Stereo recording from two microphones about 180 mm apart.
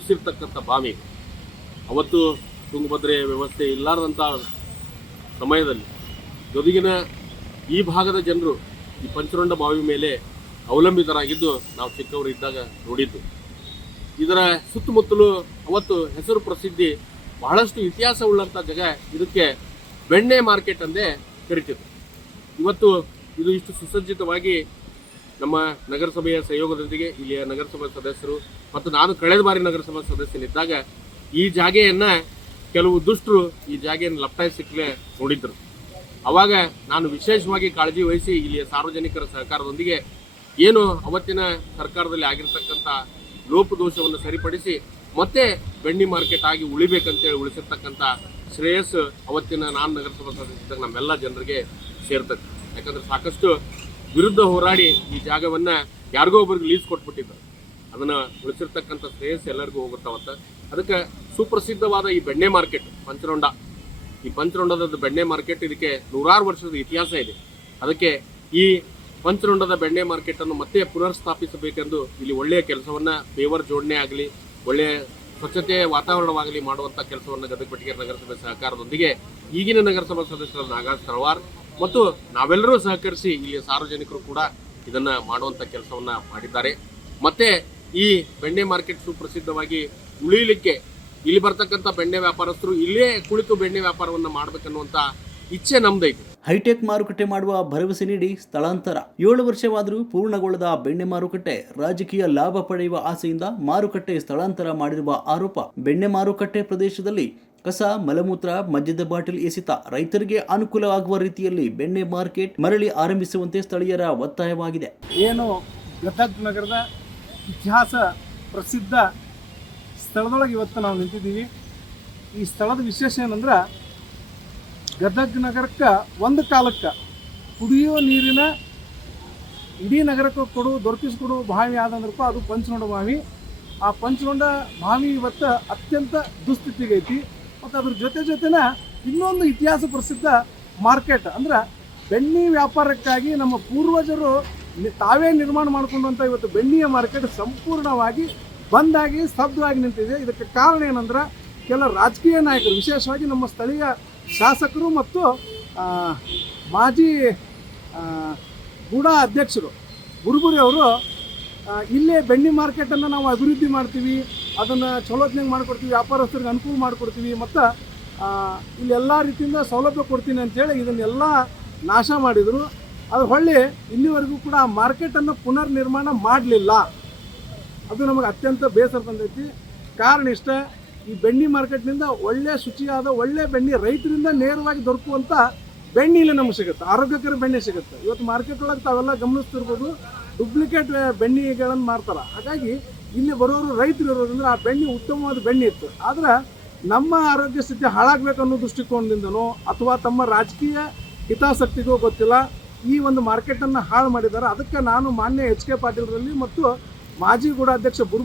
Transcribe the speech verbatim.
ಇರ್ತಕ್ಕಂಥ ಭಾವಿ. ಅವತ್ತು ತುಂಗಭದ್ರೆ ವ್ಯವಸ್ಥೆ ಇಲ್ಲಾರದಂಥ ಸಮಯದಲ್ಲಿ ಗದುಗಿನ ಈ ಭಾಗದ ಜನರು ಈ ಪಂಚರೊಂಡ ಬಾವಿ ಮೇಲೆ ಅವಲಂಬಿತರಾಗಿದ್ದು ನಾವು ಚಿಕ್ಕವರು ಇದ್ದಾಗ ನೋಡಿದ್ದು. ಇದರ ಸುತ್ತಮುತ್ತಲು ಅವತ್ತು ಹೆಸರು ಪ್ರಸಿದ್ಧಿ, ಬಹಳಷ್ಟು ಇತಿಹಾಸ ಉಳ್ಳಂಥ ಜಾಗ. ಇದಕ್ಕೆ ಬೆಣ್ಣೆ ಮಾರ್ಕೆಟ್ ಅಂದೇ ಕರಿತಿದ್ರು. ಇವತ್ತು ಇದು ಇಷ್ಟು ಸುಸಜ್ಜಿತವಾಗಿ ನಮ್ಮ ನಗರಸಭೆಯ ಸಹಯೋಗದೊಂದಿಗೆ ಇಲ್ಲಿಯ ನಗರಸಭಾ ಸದಸ್ಯರು ಮತ್ತು ನಾನು ಕಳೆದ ಬಾರಿ ನಗರಸಭಾ ಸದಸ್ಯನಿದ್ದಾಗ ಈ ಜಾಗೆಯನ್ನು ಕೆಲವು ದುಷ್ಟರು ಈ ಜಾಗೆಯನ್ನು ಲಪ್ಟಾಯಿಸಿಕ್ಲೆ ನೋಡಿದ್ರು. ಆವಾಗ ನಾನು ವಿಶೇಷವಾಗಿ ಕಾಳಜಿ ವಹಿಸಿ ಇಲ್ಲಿಯ ಸಾರ್ವಜನಿಕರ ಸಹಕಾರದೊಂದಿಗೆ ಏನು ಅವತ್ತಿನ ಸರ್ಕಾರದಲ್ಲಿ ಆಗಿರ್ತಕ್ಕಂಥ ಲೋಪದೋಷವನ್ನು ಸರಿಪಡಿಸಿ ಮತ್ತೆ ಬೆಣ್ಣೆ ಮಾರ್ಕೆಟ್ ಆಗಿ ಉಳಿಬೇಕಂತೇಳಿ ಉಳಿಸಿರ್ತಕ್ಕಂಥ ಶ್ರೇಯಸ್ಸು ಅವತ್ತಿನ ನಾನು ನಗರಸಭಾ ಸದಸ್ಯರಾಗ ನಮ್ಮೆಲ್ಲ ಜನರಿಗೆ ಸೇರ್ತದೆ. ಯಾಕಂದರೆ ಸಾಕಷ್ಟು ವಿರುದ್ಧ ಹೋರಾಡಿ ಈ ಜಾಗವನ್ನು ಯಾರಿಗೋ ಒಬ್ಬರಿಗೆ ಲೀಸ್ ಕೊಟ್ಬಿಟ್ಟಿದ್ದಾರೆ. ಅದನ್ನು ಉಳಿಸಿರ್ತಕ್ಕಂಥ ಶ್ರೇಯಸ್ಸು ಎಲ್ಲರಿಗೂ ಹೋಗುತ್ತಾವತ್ತ. ಅದಕ್ಕೆ ಸುಪ್ರಸಿದ್ಧವಾದ ಈ ಬೆಣ್ಣೆ ಮಾರ್ಕೆಟ್ ಪಂಚರೊಂಡ, ಈ ಪಂಚರೊಂಡದ ಬೆಣ್ಣೆ ಮಾರ್ಕೆಟ್ ಇದಕ್ಕೆ ನೂರಾರು ವರ್ಷದ ಇತಿಹಾಸ ಇದೆ. ಅದಕ್ಕೆ ಈ ಪಂಚರೊಂಡದ ಬೆಣ್ಣೆ ಮಾರ್ಕೆಟನ್ನು ಮತ್ತೆ ಪುನರ್ ಸ್ಥಾಪಿಸಬೇಕೆಂದು ಇಲ್ಲಿ ಒಳ್ಳೆಯ ಕೆಲಸವನ್ನು ಪೇವರ್ ಜೋಡಣೆ ಆಗಲಿ, ಒಳ್ಳೆಯ ಸ್ವಚ್ಛತೆ ವಾತಾವರಣವಾಗಲಿ ಮಾಡುವಂಥ ಕೆಲಸವನ್ನು ಗದಗ ಬೆಟಗೇರಿ ನಗರಸಭೆ ಸಹಕಾರದೊಂದಿಗೆ ಈಗಿನ ನಗರಸಭಾ ಸದಸ್ಯರಾದ ನಾಗರಾಜ್ ತಳವಾರ್ ಮತ್ತು ನಾವೆಲ್ಲರೂ ಸಹಕರಿಸಿ ಇಲ್ಲಿಯ ಸಾರ್ವಜನಿಕರು ಕೂಡ ಇದನ್ನು ಮಾಡುವಂಥ ಕೆಲಸವನ್ನು ಮಾಡಿದ್ದಾರೆ. ಮತ್ತು ಈ ಬೆಣ್ಣೆ ಮಾರ್ಕೆಟ್ ಸುಪ್ರಸಿದ್ಧವಾಗಿ ಉಳಿಯಲಿಕ್ಕೆ ಇಲ್ಲಿ ಬರ್ತಕ್ಕಂಥ ಬೆಣ್ಣೆ ವ್ಯಾಪಾರಸ್ಥರು ಇಲ್ಲೇ ಕುಳಿತು ಬೆಣ್ಣೆ ವ್ಯಾಪಾರವನ್ನು ಮಾಡಬೇಕನ್ನುವಂಥ ಇಚ್ಛೆ ನಮ್ದೈತೆ. ಹೈಟೆಕ್ ಮಾರುಕಟ್ಟೆ ಮಾಡುವ ಭರವಸೆ ನೀಡಿ ಸ್ಥಳಾಂತರ. ಏಳು ವರ್ಷವಾದರೂ ಪೂರ್ಣಗೊಳ್ಳದ ಬೆಣ್ಣೆ ಮಾರುಕಟ್ಟೆ ರಾಜಕೀಯ ಲಾಭ ಪಡೆಯುವ ಆಸೆಯಿಂದ ಮಾರುಕಟ್ಟೆ ಸ್ಥಳಾಂತರ ಮಾಡಿರುವ ಆರೋಪ. ಬೆಣ್ಣೆ ಮಾರುಕಟ್ಟೆ ಪ್ರದೇಶದಲ್ಲಿ ಕಸ, ಮಲಮೂತ್ರ, ಮದ್ಯದ ಬಾಟಲ್ ಎಸೆತ ರೈತರಿಗೆ ಅನುಕೂಲವಾಗುವ ರೀತಿಯಲ್ಲಿ ಬೆಣ್ಣೆ ಮಾರ್ಕೆಟ್ ಮರಳಿ ಆರಂಭಿಸುವಂತೆ ಸ್ಥಳೀಯರ ಒತ್ತಾಯವಾಗಿದೆ. ಏನು ಗದಗ ನಗರದ ಇತಿಹಾಸ ಪ್ರಸಿದ್ಧ ಸ್ಥಳದೊಳಗೆ ಇವತ್ತು ನಾವು ನಿಂತಿದ್ದೀವಿ. ಈ ಸ್ಥಳದ ವಿಶೇಷ ಏನಂದ್ರೆ ಗದಗ ನಗರಕ್ಕೆ ಒಂದು ಕಾಲಕ್ಕೆ ಕುಡಿಯುವ ನೀರಿನ ಇಡೀ ನಗರಕ್ಕೆ ಕೊಡು ದೊರಕಿಸಿಕೊಡುವ ಬಾವಿ ಆದಂದ್ರಪ್ಪ ಅದು ಪಂಚರೊಂಡ ಬಾವಿ. ಆ ಪಂಚರೊಂಡ ಬಾವಿ ಇವತ್ತು ಅತ್ಯಂತ ದುಸ್ಥಿತಿಗೆ ಐತಿ. ಮತ್ತು ಅದ್ರ ಜೊತೆ ಜೊತೆನ ಇನ್ನೊಂದು ಇತಿಹಾಸ ಪ್ರಸಿದ್ಧ ಮಾರ್ಕೆಟ್ ಅಂದ್ರೆ ಬೆಣ್ಣೆ ವ್ಯಾಪಾರಕ್ಕಾಗಿ ನಮ್ಮ ಪೂರ್ವಜರು ತಾವೇ ನಿರ್ಮಾಣ ಮಾಡಿಕೊಂಡಂಥ ಇವತ್ತು ಬೆಣ್ಣೆಯ ಮಾರ್ಕೆಟ್ ಸಂಪೂರ್ಣವಾಗಿ ಬಂದಾಗಿ ಸ್ತಬ್ಧವಾಗಿ ನಿಂತಿದೆ. ಇದಕ್ಕೆ ಕಾರಣ ಏನಂದ್ರೆ ಕೆಲ ರಾಜಕೀಯ ನಾಯಕರು, ವಿಶೇಷವಾಗಿ ನಮ್ಮ ಸ್ಥಳೀಯ ಶಾಸಕರು ಮತ್ತು ಮಾಜಿ ಗೂಢಾ ಅಧ್ಯಕ್ಷರು ಬುರ್ಬುರಿ ಅವರು ಇಲ್ಲೇ ಬೆಣ್ಣೆ ಮಾರ್ಕೆಟನ್ನು ನಾವು ಅಭಿವೃದ್ಧಿ ಮಾಡ್ತೀವಿ, ಅದನ್ನು ಚಲೋತ್ನಾಗ ಮಾಡಿಕೊಡ್ತೀವಿ, ವ್ಯಾಪಾರಸ್ಥರಿಗೆ ಅನುಕೂಲ ಮಾಡಿಕೊಡ್ತೀವಿ ಮತ್ತು ಇಲ್ಲೆಲ್ಲ ರೀತಿಯಿಂದ ಸೌಲಭ್ಯ ಕೊಡ್ತೀನಿ ಅಂತೇಳಿ ಇದನ್ನೆಲ್ಲ ನಾಶ ಮಾಡಿದರು. ಅದ್ರ ಹೊಳ್ಳಿ ಇಲ್ಲಿವರೆಗೂ ಕೂಡ ಆ ಮಾರ್ಕೆಟನ್ನು ಪುನರ್ ನಿರ್ಮಾಣ ಮಾಡಲಿಲ್ಲ. ಅದು ನಮಗೆ ಅತ್ಯಂತ ಬೇಸರ ತಂದೈತಿ. ಕಾರಣ ಇಷ್ಟ, ಈ ಬೆಣ್ಣೆ ಮಾರ್ಕೆಟ್ನಿಂದ ಒಳ್ಳೆಯ ಶುಚಿಯಾದ ಒಳ್ಳೆಯ ಬೆಣ್ಣೆ ರೈತರಿಂದ ನೇರವಾಗಿ ದೊರಕುವಂಥ ಬೆಣ್ಣೆ ಇಲ್ಲಿ ನಮಗೆ ಸಿಗುತ್ತೆ, ಆರೋಗ್ಯಕರ ಬೆಣ್ಣೆ ಸಿಗುತ್ತೆ. ಇವತ್ತು ಮಾರ್ಕೆಟ್ ಒಳಗೆ ತಾವೆಲ್ಲ ಗಮನಿಸ್ತಿರ್ಬೋದು, ಡುಪ್ಲಿಕೇಟ್ ಬೆಣ್ಣೆಗಳನ್ನು ಮಾರ್ತಾರೆ. ಹಾಗಾಗಿ ಇಲ್ಲಿ ಬರೋರು ರೈತರು ಇರೋದ್ರಿಂದ ಆ ಬೆಣ್ಣೆ ಉತ್ತಮವಾದ ಬೆಣ್ಣೆ ಇತ್ತು. ಆದರೆ ನಮ್ಮ ಆರೋಗ್ಯ ಸ್ಥಿತಿ ಹಾಳಾಗಬೇಕನ್ನೋ ದೃಷ್ಟಿಕೋನದಿಂದನೋ ಅಥವಾ ತಮ್ಮ ರಾಜಕೀಯ ಹಿತಾಸಕ್ತಿಗೂ ಗೊತ್ತಿಲ್ಲ ಈ ಒಂದು ಮಾರ್ಕೆಟನ್ನು ಹಾಳು ಮಾಡಿದ್ದಾರೆ. ಅದಕ್ಕೆ ನಾನು ಮಾನ್ಯ ಎಚ್ ಕೆ ಪಾಟೀಲ್ರಲ್ಲಿ ಮತ್ತು ಮಾಜಿ ಗೂಢಾಧ್ಯಕ್ಷ ಬುರ್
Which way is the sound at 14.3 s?
5° left (ahead or behind).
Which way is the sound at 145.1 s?
25° left (ahead or behind).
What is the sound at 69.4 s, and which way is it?
Speech, 30° left (ahead or behind).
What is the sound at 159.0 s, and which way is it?
Speech, 25° left (ahead or behind).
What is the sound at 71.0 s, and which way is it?
Speech, 10° left (ahead or behind).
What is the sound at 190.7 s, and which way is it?
Speech, 20° left (ahead or behind).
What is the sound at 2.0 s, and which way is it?
Speech, 5° left (ahead or behind).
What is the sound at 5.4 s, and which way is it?
Speech, 5° left (ahead or behind).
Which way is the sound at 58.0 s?
5° left (ahead or behind).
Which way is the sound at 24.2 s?
5° left (ahead or behind).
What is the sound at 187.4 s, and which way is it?
Speech, 5° left (ahead or behind).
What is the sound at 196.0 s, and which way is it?
Speech, 15° left (ahead or behind).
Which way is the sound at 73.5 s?
25° left (ahead or behind).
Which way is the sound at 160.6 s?
10° left (ahead or behind).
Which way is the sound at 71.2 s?
30° left (ahead or behind).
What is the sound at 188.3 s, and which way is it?
Speech, 20° left (ahead or behind).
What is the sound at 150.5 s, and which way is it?
Speech, 20° left (ahead or behind).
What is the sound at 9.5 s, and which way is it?
Speech, 5° left (ahead or behind).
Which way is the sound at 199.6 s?
15° left (ahead or behind).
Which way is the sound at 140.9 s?
20° left (ahead or behind).